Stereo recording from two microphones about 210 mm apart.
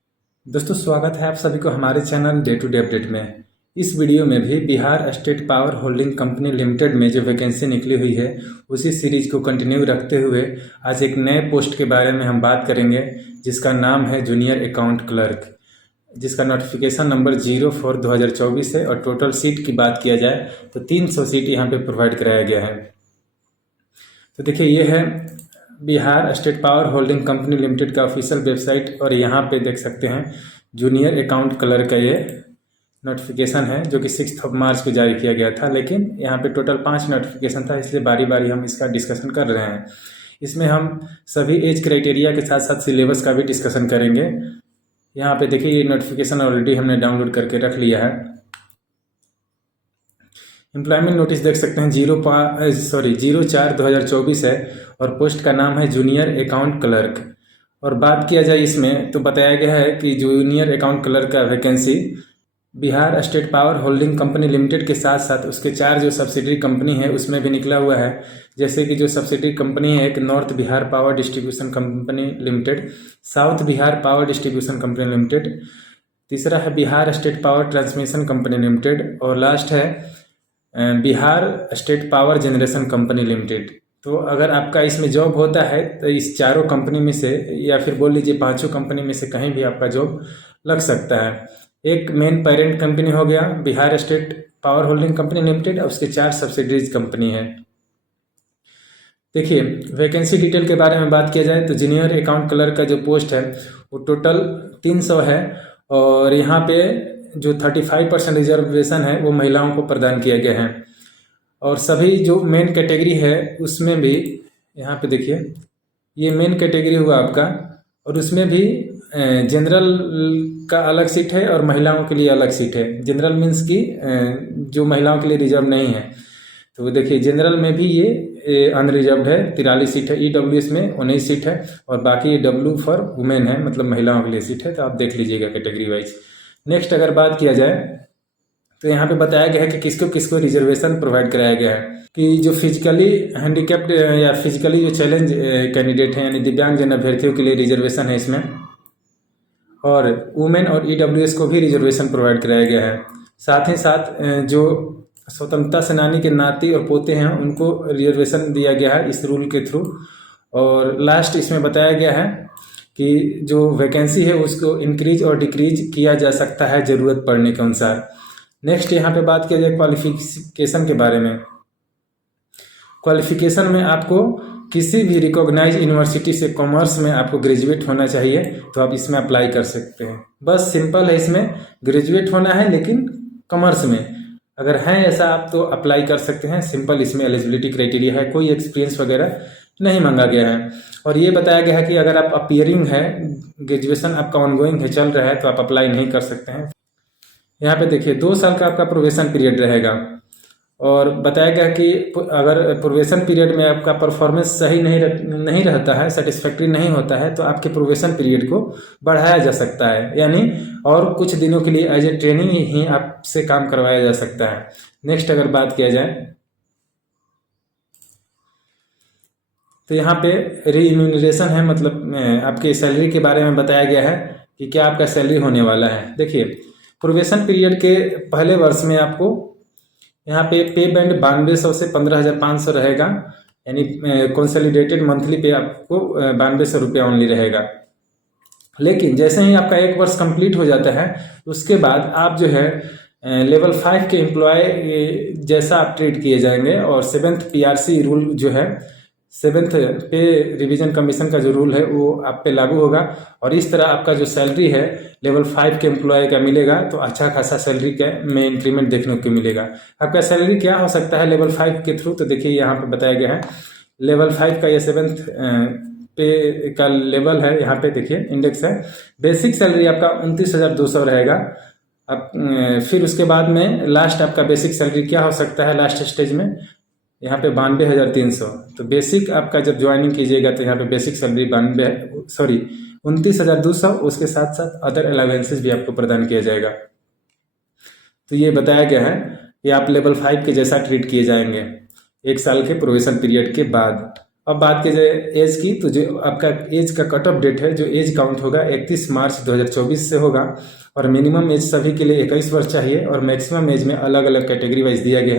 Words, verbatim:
दोस्तों स्वागत है आप सभी को हमारे channel day to day update में। इस वीडियो में भी Bihar state power holding company limited में जो वैकेंसी निकली हुई है उसी सीरीज को कंटिन्यू रखते हुए आज एक नए पोस्ट के बारे में हम बात करेंगे, जिसका नाम है जूनियर अकाउंट क्लर्क, जिसका नोटिफिकेशन नंबर जीरो फोर दो हज़ार चौबीस है। और टोटल सीट की बात किया जाए तो तीन सौ सीट यहाँ पे प्रोवाइड कराया गया है। तो देखिए ये है Bihar state power holding company limited का ऑफिशियल वेबसाइट और यहाँ पे देख सकते हैं जूनियर अकाउंट क्लर्क का ये नोटिफिकेशन है, जो कि सिक्स ऑफ मार्च को जारी किया गया था। लेकिन यहाँ पे टोटल पांच नोटिफिकेशन था, इसलिए बारी बारी हम इसका डिस्कशन कर रहे हैं। इसमें हम सभी एज क्राइटेरिया के साथ साथ सिलेबस का भी डिस्कशन करेंगे। यहाँ पे देखिए ये नोटिफिकेशन ऑलरेडी हमने डाउनलोड करके रख लिया है। एम्प्लॉयमेंट नोटिस देख सकते हैं जीरो पा सॉरी जीरो चार दो हज़ार चौबीस है और पोस्ट का नाम है जूनियर अकाउंट क्लर्क। और बात किया जाए इसमें तो बताया गया है कि जूनियर अकाउंट क्लर्क का vacancy Bihar state power holding company limited के साथ साथ उसके चार जो सब्सिडरी कंपनी है उसमें भी निकला हुआ है। जैसे कि जो सब्सिडरी कंपनी है, एक north Bihar power distribution company limited, south Bihar power distribution company limited, तीसरा है Bihar state power transmission company limited और लास्ट है Bihar state power generation company limited. तो अगर आपका इसमें जॉब होता है तो इस चारों कंपनी में से या फिर बोल लीजिए पांचों कंपनी में से कहीं भी आपका जॉब लग सकता है। एक मेन पेरेंट कंपनी हो गया Bihar state power holding company limited और उसके चार सब्सिडरीज कंपनी है। देखिए वैकेंसी डिटेल के बारे में बात किया जाए तो जूनियर अकाउंट क्लर्क का जो पोस्ट है वो टोटल तीन सौ है और यहाँ पे जो पैंतीस परसेंट रिजर्वेशन है वो महिलाओं को प्रदान किया गया है। और सभी जो मेन कैटेगरी है उसमें भी यहाँ पे देखिए ये मेन कैटेगरी हुआ आपका, और उसमें भी जनरल का अलग सीट है और महिलाओं के लिए अलग सीट है। जनरल मीन्स की जो महिलाओं के लिए रिजर्व नहीं है। तो देखिए जनरल में भी ये अनरिजर्व है, तिरालीस सीट है। ई डब्ल्यू एस में उन्नीस सीट है और बाकी डब्ल्यू फॉर वुमेन है, मतलब महिलाओं के लिए सीट है। तो आप देख लीजिएगा कैटेगरी वाइज। नेक्स्ट अगर बात किया जाए तो यहाँ पे बताया गया है कि किसको किसको रिजर्वेशन प्रोवाइड कराया गया है कि जो फिजिकली हैंडीकैप्ड या फिजिकली जो चैलेंज कैंडिडेट हैं यानी दिव्यांग जन अभ्यर्थियों के लिए रिजर्वेशन है इसमें, और वुमेन और ई डब्ल्यू एस को भी रिजर्वेशन प्रोवाइड कराया गया है। साथ ही साथ जो स्वतंत्रता सेनानी के नाती और पोते हैं उनको रिजर्वेशन दिया गया है इस रूल के थ्रू। और लास्ट इसमें बताया गया है कि जो वैकेंसी है उसको इंक्रीज और डिक्रीज किया जा सकता है ज़रूरत पड़ने के अनुसार। नेक्स्ट यहाँ पे बात किया जाए क्वालिफिकेशन के बारे में। क्वालिफिकेशन में आपको किसी भी रिकॉग्नाइज यूनिवर्सिटी से कॉमर्स में आपको ग्रेजुएट होना चाहिए, तो आप इसमें अप्लाई कर सकते हैं। बस सिंपल है, इसमें ग्रेजुएट होना है, लेकिन कॉमर्स में अगर है ऐसा आप तो अप्लाई कर सकते हैं। सिंपल इसमें एलिजिबिलिटी क्राइटेरिया है, कोई एक्सपीरियंस वगैरह नहीं मांगा गया है। और ये बताया गया है कि अगर आप अपीयरिंग है, ग्रेजुएशन आपका ऑनगोइंग है, चल रहा है, तो आप अप्लाई नहीं कर सकते हैं। यहाँ पे देखिए दो साल का आपका प्रोबेशन पीरियड रहेगा और बताया गया कि अगर प्रोबेशन पीरियड में आपका परफॉर्मेंस सही नहीं रह, नहीं रहता है, सेटिस्फैक्ट्री नहीं होता है, तो आपके प्रोबेशन पीरियड को बढ़ाया जा सकता है, यानी और कुछ दिनों के लिए एज ए ट्रेनिंग ही आपसे काम करवाया जा सकता है। नेक्स्ट अगर बात किया जाए तो यहाँ पे रीइम्यूनरेशन है, मतलब आपके सैलरी के बारे में बताया गया है कि क्या आपका सैलरी होने वाला है। देखिए प्रोबेशन पीरियड के पहले वर्ष में आपको यहाँ पे पे बैंड बानवे सौ से पंद्रह हज़ार पाँच सौ रहेगा, यानी कंसोलिडेटेड मंथली पे आपको बानवे सौ रुपया ओनली रहेगा। लेकिन जैसे ही आपका एक वर्ष कंप्लीट हो जाता है, उसके बाद आप जो है लेवल फाइव के एम्प्लॉय जैसा आप ट्रीट किए जाएंगे और सेवेंथ पीआरसी रूल जो है, सेवेंथ पे रिवीजन कमीशन का जो रूल है वो आप पे लागू होगा और इस तरह आपका जो सैलरी है लेवल फाइव के एम्प्लॉय का मिलेगा, तो अच्छा खासा सैलरी के में इंक्रीमेंट देखने को मिलेगा। आपका सैलरी क्या हो सकता है लेवल फाइव के थ्रू, तो देखिए यहाँ पे बताया गया है लेवल फाइव का ये सेवेंथ पे का लेवल है, यहाँ पे देखिए इंडेक्स है। बेसिक सैलरी आपका उनतीस हज़ार दो सौ रहेगा। अब फिर उसके बाद में लास्ट आपका बेसिक सैलरी क्या हो सकता है लास्ट स्टेज में, यहाँ पे बानवे हज़ार तीन सौ। तो बेसिक आपका जब ज्वाइनिंग कीजिएगा तो यहाँ पे बेसिक सैलरी बानवे सॉरी उनतीस हज़ार दो सौ, उसके साथ साथ अदर अलावेंसेस भी आपको प्रदान किया जाएगा। तो ये बताया गया है कि आप लेवल फाइव के जैसा ट्रीट किए जाएंगे एक साल के प्रोबेशन पीरियड के बाद। अब बात की जाए एज की, तो जो आपका एज का कट ऑफ डेट है, जो एज काउंट होगा इकतीस मार्च दो हज़ार चौबीस से होगा और मिनिमम एज सभी के लिए इक्कीस वर्ष चाहिए और मैक्सिमम एज में अलग अलग कैटेगरी वाइज दिया गया है।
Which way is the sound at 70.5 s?
20° left (ahead or behind).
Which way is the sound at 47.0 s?
20° left (ahead or behind).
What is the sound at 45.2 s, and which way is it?
Speech, 20° left (ahead or behind).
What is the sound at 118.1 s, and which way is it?
Speech, 20° left (ahead or behind).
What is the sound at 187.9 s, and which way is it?
Speech, 20° left (ahead or behind).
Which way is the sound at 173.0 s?
25° left (ahead or behind).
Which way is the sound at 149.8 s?
20° left (ahead or behind).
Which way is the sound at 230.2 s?
20° left (ahead or behind).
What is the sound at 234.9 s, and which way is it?
A man's voice, 20° left (ahead or behind).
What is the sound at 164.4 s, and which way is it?
A man's voice, 20° left (ahead or behind).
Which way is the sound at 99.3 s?
20° left (ahead or behind).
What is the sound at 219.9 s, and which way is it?
A man's voice, 20° left (ahead or behind).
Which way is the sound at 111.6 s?
20° left (ahead or behind).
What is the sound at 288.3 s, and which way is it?
A man's voice, 20° left (ahead or behind).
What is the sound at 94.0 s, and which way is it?
Speech, 25° left (ahead or behind).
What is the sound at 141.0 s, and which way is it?
Speech, 20° left (ahead or behind).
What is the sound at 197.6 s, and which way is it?
Speech, 20° left (ahead or behind).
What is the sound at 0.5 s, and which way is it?
Speech, 20° left (ahead or behind).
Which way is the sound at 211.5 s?
20° left (ahead or behind).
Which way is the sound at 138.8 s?
20° left (ahead or behind).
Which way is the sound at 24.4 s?
20° left (ahead or behind).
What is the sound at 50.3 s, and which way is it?
Speech, 20° left (ahead or behind).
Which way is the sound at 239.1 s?
20° left (ahead or behind).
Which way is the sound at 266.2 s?
20° left (ahead or behind).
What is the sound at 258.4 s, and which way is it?
A man's voice, 20° left (ahead or behind).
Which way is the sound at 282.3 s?
20° left (ahead or behind).